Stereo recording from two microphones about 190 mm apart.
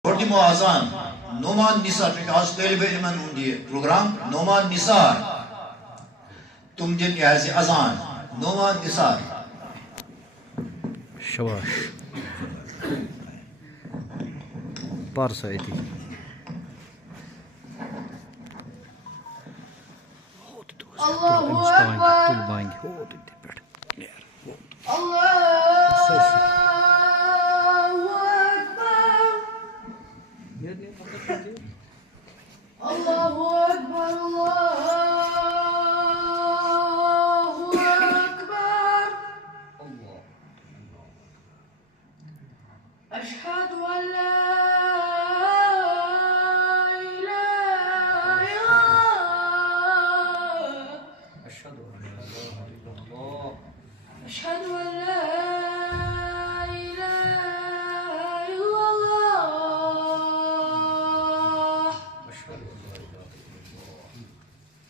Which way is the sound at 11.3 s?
20° left (ahead or behind).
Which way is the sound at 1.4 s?
Centre (ahead or behind).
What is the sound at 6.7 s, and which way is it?
A man's voice, centre (ahead or behind).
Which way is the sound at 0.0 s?
Centre (ahead or behind).